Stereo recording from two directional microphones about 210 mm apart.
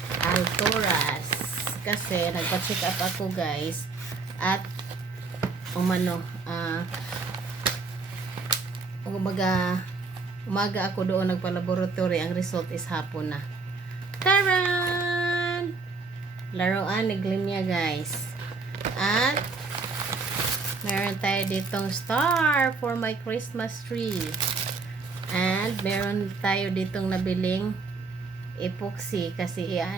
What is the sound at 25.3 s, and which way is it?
Speech, 5° left (ahead or behind).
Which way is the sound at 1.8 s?
10° left (ahead or behind).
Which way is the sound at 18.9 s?
5° left (ahead or behind).